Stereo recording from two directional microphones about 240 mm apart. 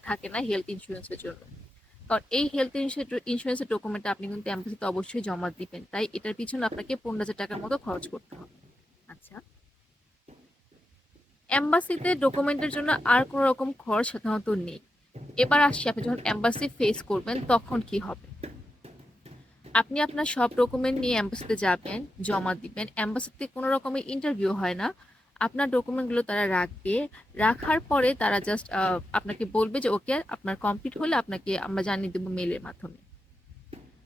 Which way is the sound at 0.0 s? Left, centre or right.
Centre.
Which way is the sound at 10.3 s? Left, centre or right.
Right.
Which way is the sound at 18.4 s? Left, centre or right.
Right.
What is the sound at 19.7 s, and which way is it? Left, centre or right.
Speech, centre.